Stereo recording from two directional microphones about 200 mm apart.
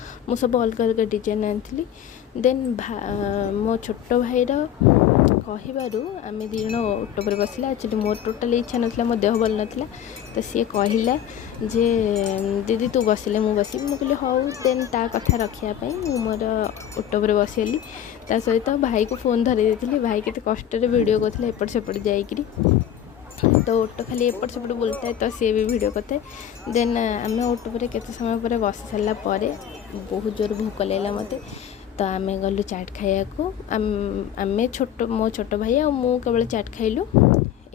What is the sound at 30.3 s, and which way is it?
Speech, 30° left (ahead or behind).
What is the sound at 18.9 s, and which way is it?
Speech, 35° left (ahead or behind).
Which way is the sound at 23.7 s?
40° left (ahead or behind).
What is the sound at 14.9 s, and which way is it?
Speech, 35° left (ahead or behind).